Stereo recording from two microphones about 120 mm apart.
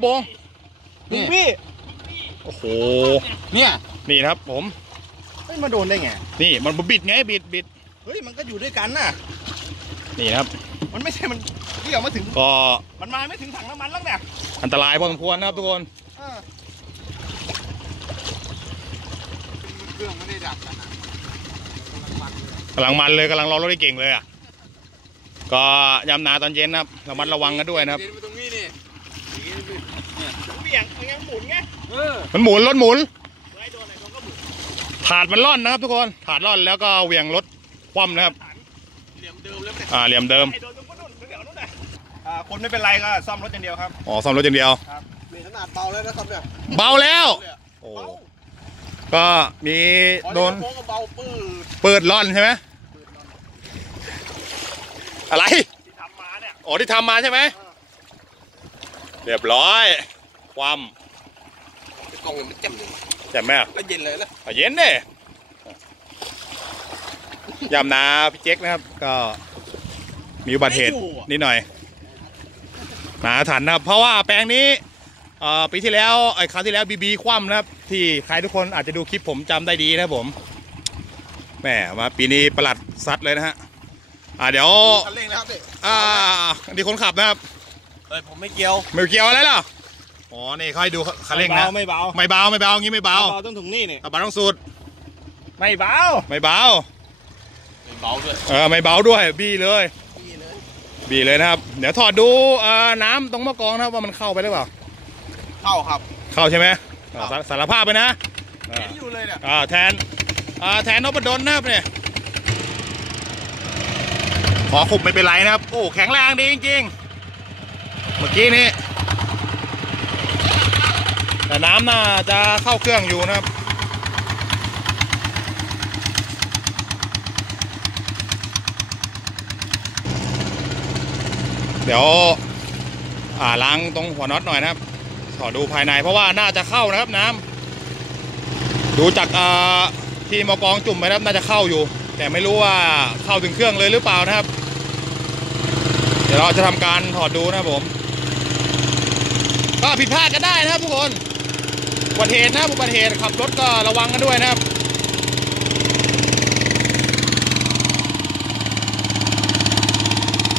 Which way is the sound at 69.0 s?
15° left (ahead or behind).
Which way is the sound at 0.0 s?
10° right (ahead or behind).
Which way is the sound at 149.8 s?
Centre (ahead or behind).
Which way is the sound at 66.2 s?
45° left (ahead or behind).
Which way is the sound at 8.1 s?
35° right (ahead or behind).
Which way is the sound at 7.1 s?
15° right (ahead or behind).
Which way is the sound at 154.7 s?
85° right.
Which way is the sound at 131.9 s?
5° left (ahead or behind).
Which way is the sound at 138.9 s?
Centre (ahead or behind).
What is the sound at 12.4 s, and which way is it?
Speech, 20° right (ahead or behind).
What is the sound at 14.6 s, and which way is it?
Speech, 15° right (ahead or behind).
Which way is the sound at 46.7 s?
Centre (ahead or behind).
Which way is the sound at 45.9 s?
35° left (ahead or behind).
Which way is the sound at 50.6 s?
10° left (ahead or behind).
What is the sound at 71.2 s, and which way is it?
Speech, centre (ahead or behind).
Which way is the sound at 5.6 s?
35° right (ahead or behind).